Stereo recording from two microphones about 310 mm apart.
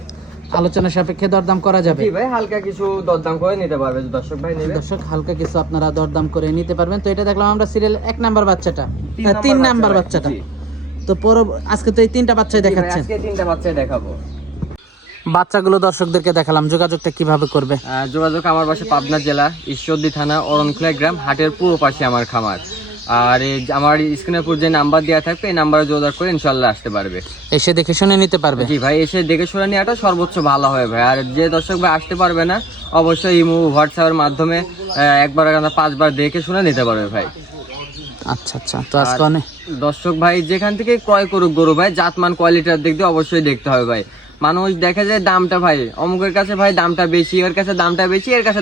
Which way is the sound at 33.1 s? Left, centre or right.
Centre.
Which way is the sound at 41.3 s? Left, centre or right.
Centre.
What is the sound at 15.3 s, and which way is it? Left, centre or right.
Speech, centre.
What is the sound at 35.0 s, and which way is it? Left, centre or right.
Speech, centre.